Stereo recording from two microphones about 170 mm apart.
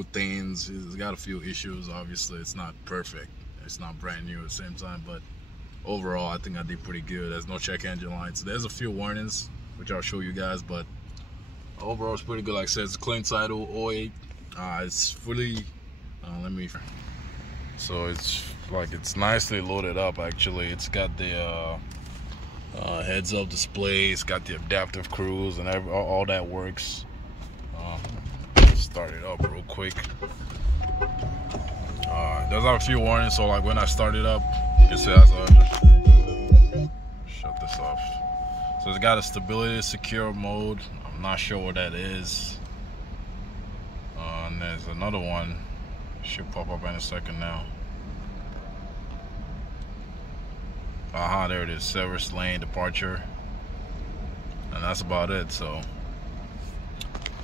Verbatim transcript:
things. It's got a few issues. Obviously, it's not perfect. It's not brand new at the same time, but overall, I think I did pretty good. There's no check engine lights. There's a few warnings, which I'll show you guys, but overall, it's pretty good. Like I said, it's a clean title, oh eight. Uh, it's fully, uh, let me, so it's like, it's nicely loaded up, actually. It's got the uh, uh, heads-up display. It's got the adaptive cruise, and every, all, all that works. Uh, start it up real quick. Uh, there's a few warnings, so like when I start it up, it says, uh, shut this off. So it's got a stability secure mode. I'm not sure what that is. Uh, and there's another one. Should pop up in a second now. Aha, there it is. Service lane departure. And that's about it. So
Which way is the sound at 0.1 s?
5° left (ahead or behind).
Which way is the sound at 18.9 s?
20° left (ahead or behind).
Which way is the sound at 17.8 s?
15° left (ahead or behind).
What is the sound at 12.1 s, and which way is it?
Speech, centre (ahead or behind).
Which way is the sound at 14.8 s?
15° left (ahead or behind).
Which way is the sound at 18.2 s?
35° left (ahead or behind).